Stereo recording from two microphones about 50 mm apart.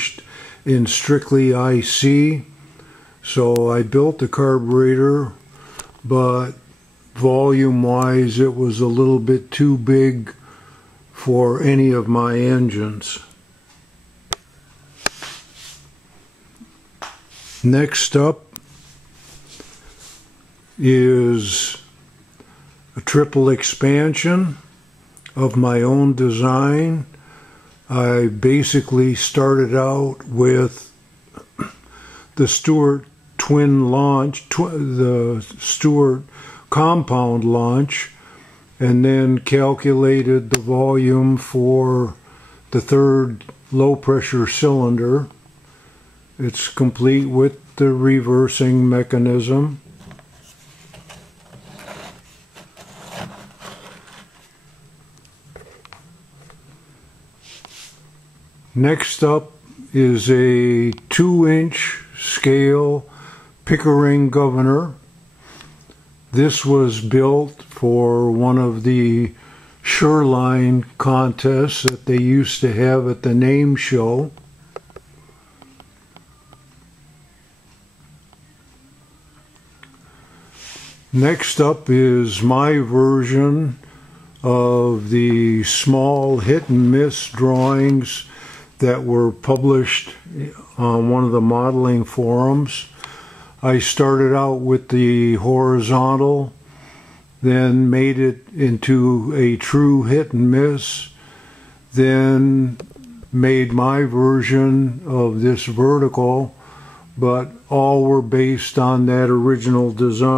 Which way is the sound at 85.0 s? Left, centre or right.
Left.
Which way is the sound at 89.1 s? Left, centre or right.
Centre.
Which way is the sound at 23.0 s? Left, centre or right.
Left.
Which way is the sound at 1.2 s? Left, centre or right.
Left.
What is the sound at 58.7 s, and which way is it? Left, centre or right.
Speech, left.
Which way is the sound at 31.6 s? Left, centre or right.
Left.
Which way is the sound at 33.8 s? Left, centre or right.
Left.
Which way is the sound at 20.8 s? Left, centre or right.
Centre.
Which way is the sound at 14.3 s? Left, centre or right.
Right.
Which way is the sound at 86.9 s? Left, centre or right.
Left.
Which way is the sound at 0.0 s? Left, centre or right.
Left.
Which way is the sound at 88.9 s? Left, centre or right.
Centre.